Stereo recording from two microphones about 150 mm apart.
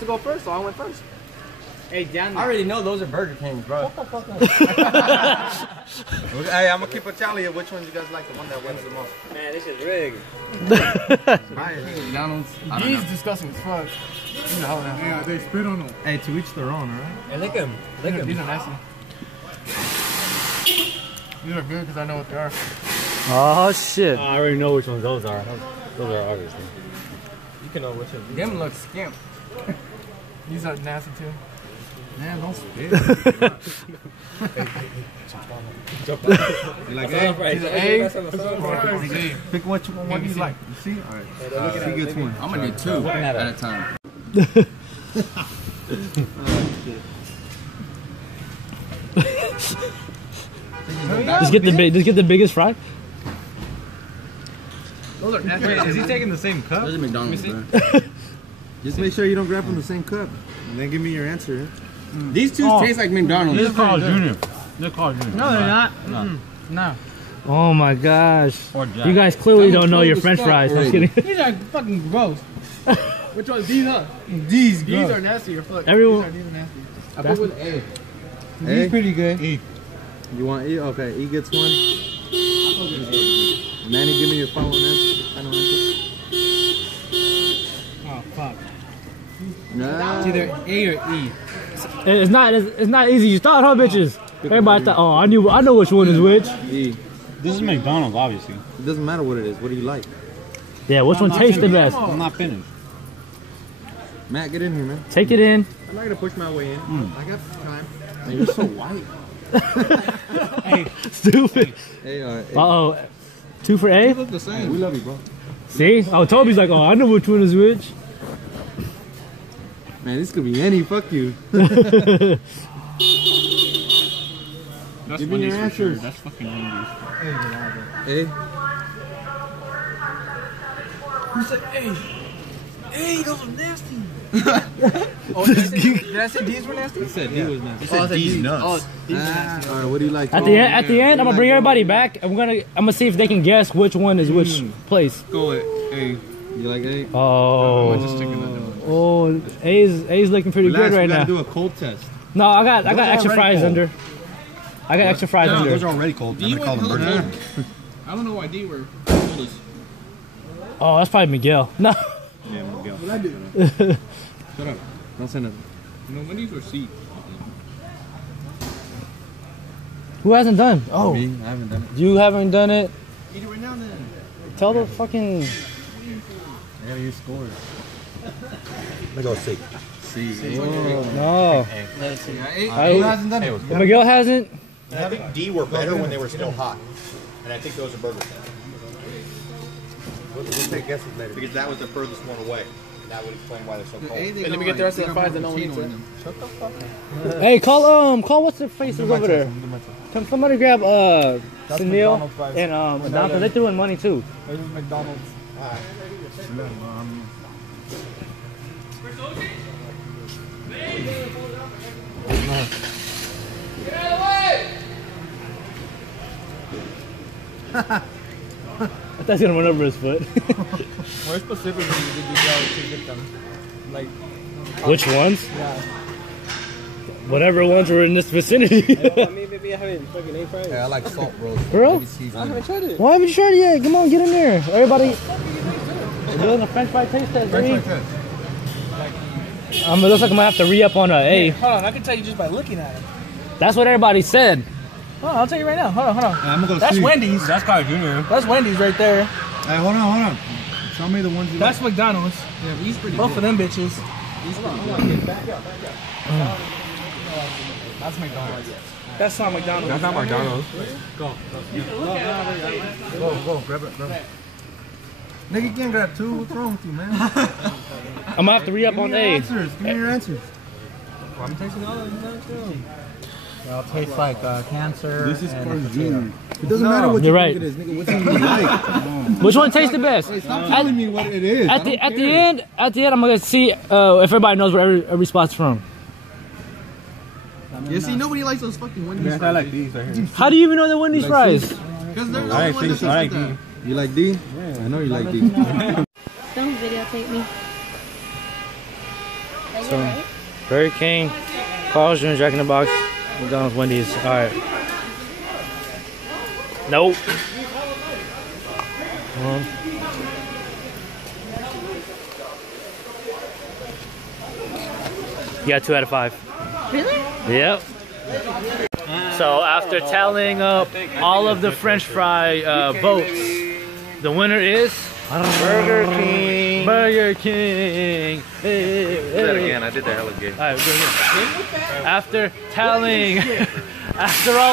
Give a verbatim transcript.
To go first, so I went first. Hey, John. I already know those are Burger Kings, bro. What the fuck? Hey, I'm gonna keep a tally of which ones you guys like, the one that wins the most. Man, this is rigged. McDonald's. He's disgusting as fuck. Yeah, they spit on them. Hey, to each their own, alright? Hey, lick them. Lick them. These are nasty. These are good because I know what they are. Oh shit! Uh, I already know which ones those are. Those, those are obviously. You can know which ones. Them look skimp. These are nasty too. Man, don't spit. Like, hey, these are A. Pick which one, what do you like. You see? All right. Uh, he gets one. I'm gonna get two at a time. Just get the big. Just get the biggest fry. Those are nasty. Wait, is he taking the same cup? Those are McDonald's. Just make sure you don't grab from the same cup, and then give me your answer. Mm. These two oh. taste like McDonald's. They're called Junior. They're called Junior. No, they're not. No. Mm -mm. No. Oh my gosh. You guys clearly don't know your French fries. I'm kidding. These are fucking gross. Which ones? These, huh? These. These are nasty. Or fuck. Everyone. These are, these are nasty. I put with A. These pretty good. E. You want E? Okay. E gets one. Manny, give me your final answer. Final answer. Oh fuck. No. It's either A or E. It's not. It's, it's not easy. You thought, huh, bitches? Everybody thought. Oh, I knew. I know which one is which. E. This is McDonald's, obviously. It doesn't matter what it is. What do you like? Yeah, which I'm one tastes finished. the best? I'm not finished. Matt, get in here, man. Take it in. I'm not gonna push my way in. Mm. I got time. Man, you're so white. Hey, stupid. Hey, all right. Uh oh. Two for A. We look the same. We love you, bro. See? Oh, Toby's like, oh, I know which one is which. Man, this could be any. Fuck you. That's Give me your answers. Sure. That's fucking Wendy's. A. Who said A? A, those are nasty. Oh, did I, say, did I say D's were nasty? He said yeah. D was nasty. He said oh, D's nuts. Oh, D's ah, nasty. All right, what do you like? At the oh, end, at the end, I'm gonna bring everybody back. I'm gonna, I'm gonna see if they can guess which one is which mm. place. Go with A. You like A? Oh. I'm just taking that oh, A's A's looking pretty Relax, good right we now. Do a cold test. No, I got, I got extra fries cold. under. I got what? extra fries no, under. Those are already cold. D I'm gonna call them burgers. I don't know why D were coldest. Oh, that's probably Miguel. No. Yeah, Miguel. What I do? Shut up. Don't say nothing. No, Wendy's or C. Who hasn't done? Oh, me. I haven't done it. You haven't done it. Eat it right now then. Tell the fucking... I gotta use scores. I'm gonna go C. C. C. No. I, Who hasn't done it? Miguel hasn't. And I think D were better when they were still hot. And I think those are Burger King. We'll, we'll take guesses later. Because that was the furthest one away. And that would explain why they're so cold. And then we get the rest of the fives that no one eats. Shut the fuck up. Hey, call um, call what's their faces over there. Can somebody grab uh, Sunil and um, McDonald's? They threw in money too. It was McDonald's. Alright. Get out of the way! I thought he was gonna run over his foot. Where specifically did you go to get them? Like, which ones? Yeah. Whatever ones were in this vicinity. I mean, maybe I haven't fucking ate fries. Yeah, I like salt rolls. Bro? I haven't tried it. Why haven't you tried it yet? Come on, get in there. Everybody. We're doing a French fry taste test, French fry test. Um, it looks like I'm gonna have to re-up on a A. Hey, hold on, I can tell you just by looking at it. That's what everybody said. Oh, I'll tell you right now. Hold on, hold on. Yeah, I'm gonna go That's see. Wendy's. That's Carl Junior That's Wendy's right there. Hey, hold on, hold on. Tell me the ones you That's like. McDonald's. Yeah, he's pretty Both good. of them bitches. He's hold on, hold on. Back up, back up. Mm. That's McDonald's. That's not McDonald's. That's not McDonald's. Go. Go, go, go. Grab it, grab it. Nigga, you can't grab two. What's wrong with you, man? I'm gonna have to re-up on A. Answers. Give me your answers. Well, I'm tasting all of them too. Well, it tastes like uh, cancer. This is Carl Junior It doesn't no. matter what You're right. it is, nigga. Which one you like? Which one tastes the best? Wait, stop telling at, me what it is. At the at the end, at the end, I'm gonna see uh, if everybody knows where every, every spot's from. Yeah, see, nobody likes those fucking Wendy's yeah, fries. I like these right here. How do you even know they're Wendy's like fries? Because they're the only ones that like D. You like D? Yeah, I know you like D. Don't videotape me. So, right? Burger King, Carl's Junior, Jack in the Box, McDonald's, Wendy's. All right. Nope. Uh-huh. You got two out of five. Really? Yep. So after tallying up all of the French fry uh, votes, the winner is Burger King. Burger King. Hey, hey. Do that again. I did that hella good. All right, go again. After tallying, after all.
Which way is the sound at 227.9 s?
50° left (ahead or behind).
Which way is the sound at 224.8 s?
65° left (ahead or behind).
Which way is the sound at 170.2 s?
60° left (ahead or behind).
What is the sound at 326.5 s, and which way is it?
Mantra, 25° left (ahead or behind).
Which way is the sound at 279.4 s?
30° left (ahead or behind).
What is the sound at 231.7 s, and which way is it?
Speech, 65° left (ahead or behind).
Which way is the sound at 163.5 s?
55° left (ahead or behind).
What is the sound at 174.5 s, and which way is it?
Speech, 55° left (ahead or behind).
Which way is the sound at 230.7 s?
25° right (ahead or behind).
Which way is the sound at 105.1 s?
65° left (ahead or behind).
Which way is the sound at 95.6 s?
45° left (ahead or behind).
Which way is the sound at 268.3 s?
65° left (ahead or behind).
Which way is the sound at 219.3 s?
70° left (ahead or behind).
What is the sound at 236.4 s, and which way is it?
Speech, 60° left (ahead or behind).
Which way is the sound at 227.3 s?
70° left (ahead or behind).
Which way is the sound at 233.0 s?
60° left (ahead or behind).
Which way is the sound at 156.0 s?
60° right (ahead or behind).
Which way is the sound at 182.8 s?
60° left (ahead or behind).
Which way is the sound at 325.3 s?
20° right (ahead or behind).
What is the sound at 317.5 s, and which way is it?
Speech, 20° left (ahead or behind).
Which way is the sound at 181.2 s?
60° left (ahead or behind).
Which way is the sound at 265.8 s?
20° right (ahead or behind).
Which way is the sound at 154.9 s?
65° left (ahead or behind).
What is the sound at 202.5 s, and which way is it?
Speech, 70° left (ahead or behind).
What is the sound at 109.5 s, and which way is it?
Speech, 65° left (ahead or behind).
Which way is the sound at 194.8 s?
70° left (ahead or behind).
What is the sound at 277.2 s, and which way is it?
Speech, 35° left (ahead or behind).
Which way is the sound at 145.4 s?
10° right (ahead or behind).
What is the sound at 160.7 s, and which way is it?
Speech, 60° left (ahead or behind).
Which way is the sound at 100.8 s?
55° left (ahead or behind).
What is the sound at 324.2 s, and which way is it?
Speech, 5° right (ahead or behind).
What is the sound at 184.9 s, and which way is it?
Speech, 20° left (ahead or behind).